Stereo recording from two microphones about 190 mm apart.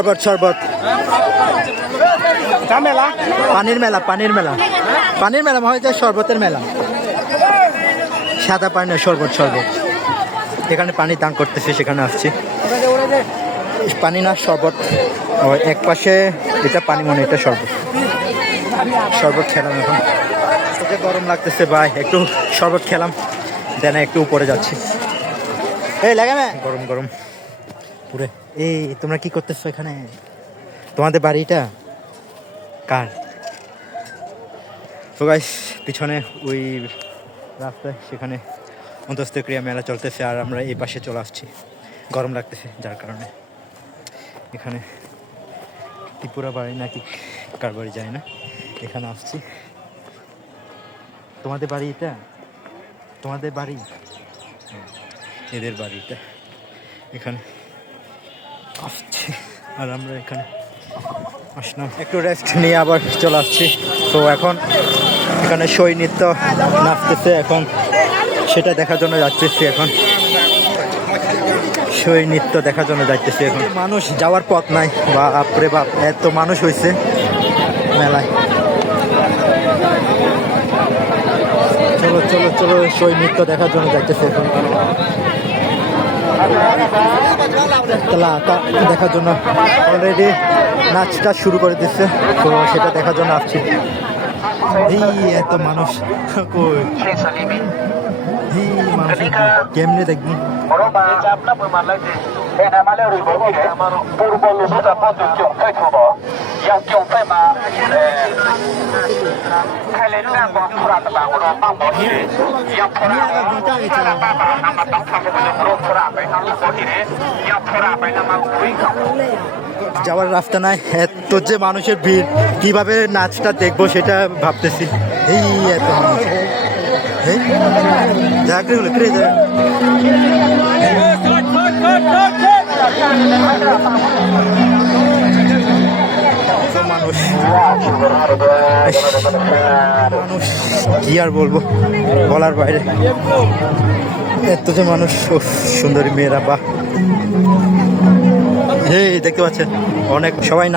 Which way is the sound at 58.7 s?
5° right (ahead or behind).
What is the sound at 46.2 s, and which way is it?
Speech, 10° right (ahead or behind).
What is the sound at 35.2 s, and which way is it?
A man's voice, centre (ahead or behind).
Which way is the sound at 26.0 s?
5° right (ahead or behind).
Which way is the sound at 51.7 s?
5° left (ahead or behind).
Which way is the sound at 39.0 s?
Centre (ahead or behind).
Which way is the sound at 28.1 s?
20° right (ahead or behind).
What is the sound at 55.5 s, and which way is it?
Speech, centre (ahead or behind).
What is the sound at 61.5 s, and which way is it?
Speech, 10° right (ahead or behind).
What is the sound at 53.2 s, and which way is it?
Speech, 5° left (ahead or behind).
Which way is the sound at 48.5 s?
15° right (ahead or behind).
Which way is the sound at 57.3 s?
Centre (ahead or behind).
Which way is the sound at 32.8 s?
10° right (ahead or behind).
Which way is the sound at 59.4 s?
10° left (ahead or behind).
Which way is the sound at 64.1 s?
5° right (ahead or behind).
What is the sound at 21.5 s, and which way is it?
Speech, 5° right (ahead or behind).